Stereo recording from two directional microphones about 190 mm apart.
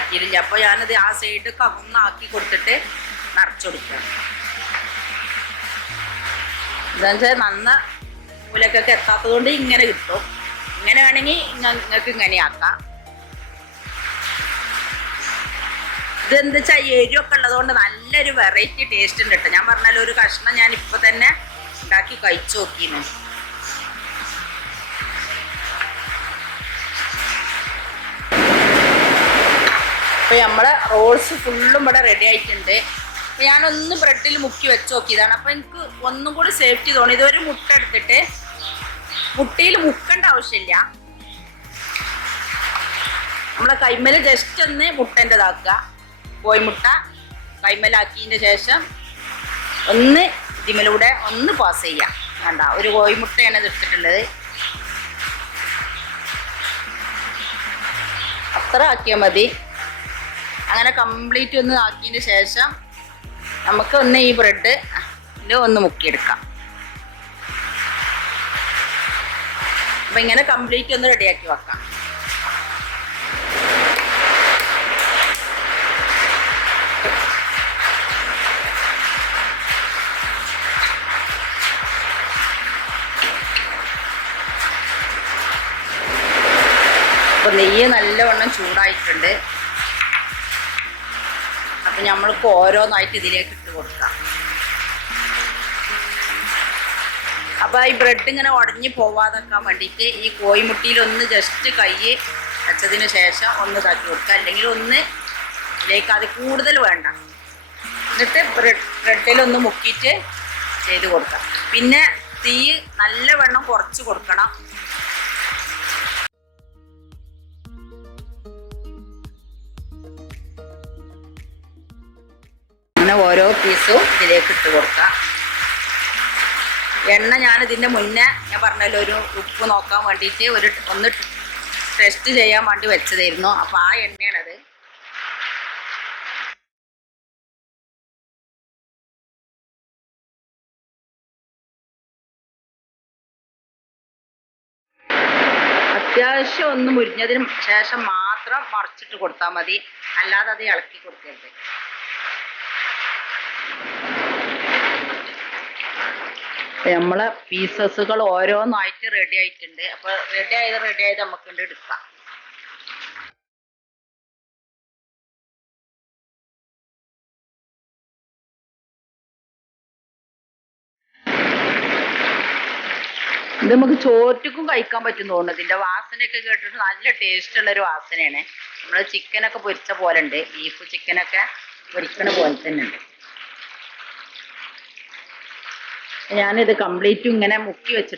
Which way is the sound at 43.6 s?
30° left (ahead or behind).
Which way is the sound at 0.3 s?
50° left (ahead or behind).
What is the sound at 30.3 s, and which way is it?
A woman's voice, 25° left (ahead or behind).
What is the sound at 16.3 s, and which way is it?
A woman's voice, 50° left (ahead or behind).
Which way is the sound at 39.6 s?
30° left (ahead or behind).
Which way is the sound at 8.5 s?
35° left (ahead or behind).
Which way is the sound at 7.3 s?
50° left (ahead or behind).